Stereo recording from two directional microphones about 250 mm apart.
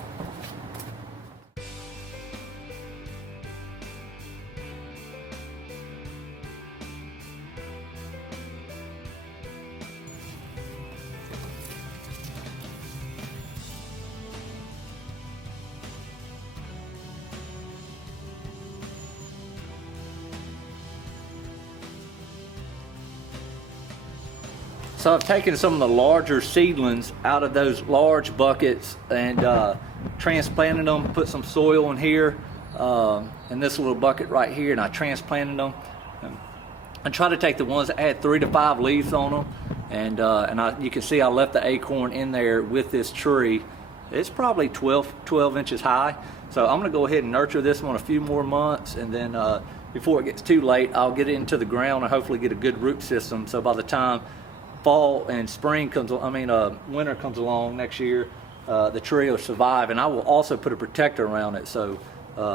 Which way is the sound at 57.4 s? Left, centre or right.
Right.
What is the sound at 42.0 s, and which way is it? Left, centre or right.
Speech, centre.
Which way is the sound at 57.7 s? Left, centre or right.
Centre.